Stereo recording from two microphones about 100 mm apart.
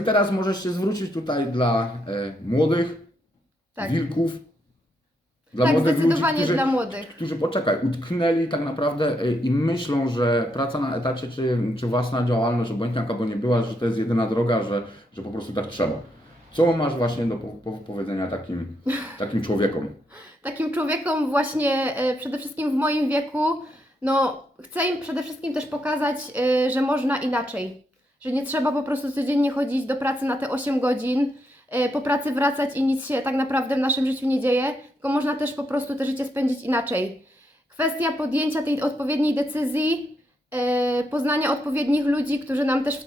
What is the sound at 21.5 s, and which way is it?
A woman's voice, 20° right (ahead or behind).